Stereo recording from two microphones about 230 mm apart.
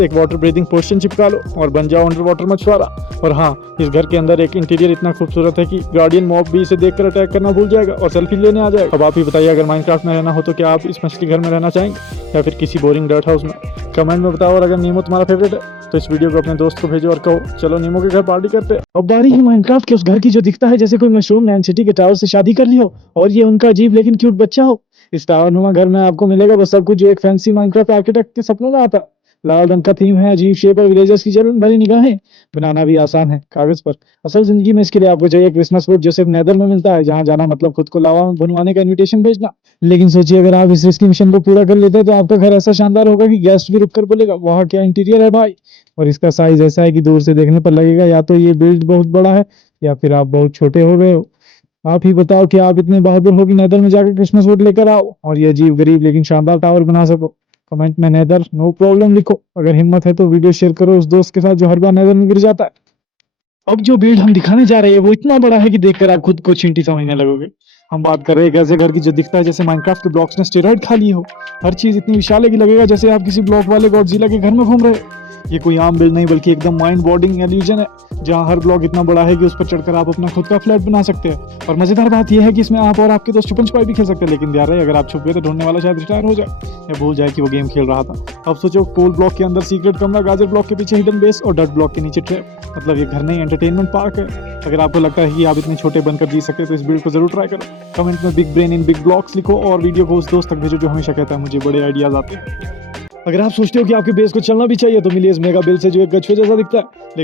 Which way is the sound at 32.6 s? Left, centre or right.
Left.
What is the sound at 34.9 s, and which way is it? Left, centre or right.
Speech, left.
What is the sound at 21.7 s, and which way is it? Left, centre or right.
Speech, left.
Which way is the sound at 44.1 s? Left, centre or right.
Left.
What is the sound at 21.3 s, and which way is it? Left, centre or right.
Speech, left.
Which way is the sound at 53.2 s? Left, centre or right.
Left.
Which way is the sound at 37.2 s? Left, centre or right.
Centre.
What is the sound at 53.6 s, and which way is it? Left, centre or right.
Speech, left.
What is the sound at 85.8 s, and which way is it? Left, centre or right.
Speech, left.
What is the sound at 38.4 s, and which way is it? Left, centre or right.
Speech, left.